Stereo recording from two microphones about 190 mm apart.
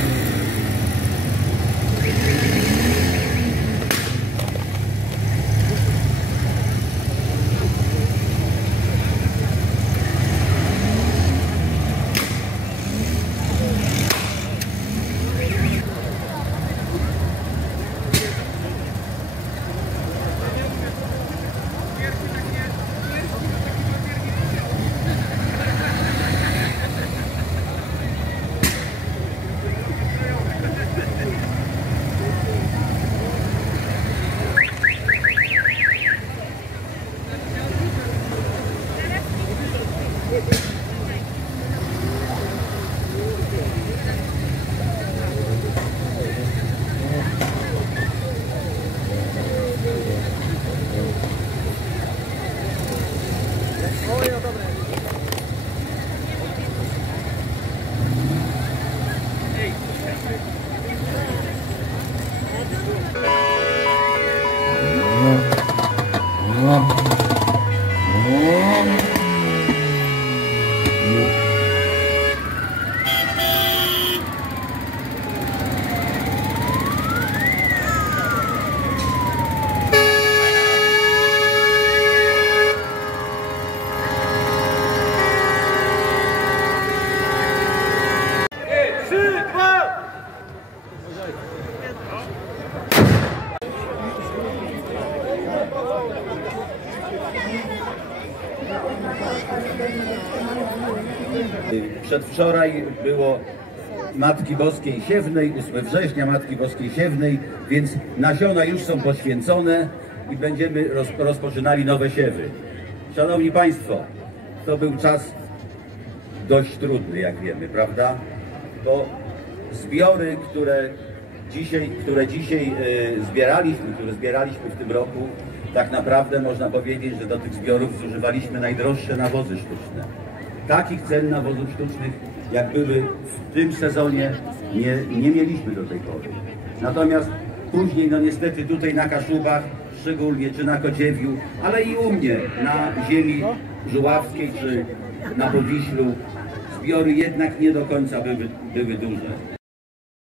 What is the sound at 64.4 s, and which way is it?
Music, 35° left (ahead or behind).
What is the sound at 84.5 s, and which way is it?
Music, 20° left (ahead or behind).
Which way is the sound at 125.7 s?
60° right (ahead or behind).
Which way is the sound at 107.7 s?
65° right (ahead or behind).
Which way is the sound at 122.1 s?
45° right (ahead or behind).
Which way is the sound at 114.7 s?
60° right (ahead or behind).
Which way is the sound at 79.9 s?
20° left (ahead or behind).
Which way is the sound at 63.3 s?
30° left (ahead or behind).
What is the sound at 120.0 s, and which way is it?
A man's voice, 60° right (ahead or behind).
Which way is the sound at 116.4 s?
60° right (ahead or behind).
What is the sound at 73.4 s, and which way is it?
Vehicle, 30° left (ahead or behind).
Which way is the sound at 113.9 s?
45° right (ahead or behind).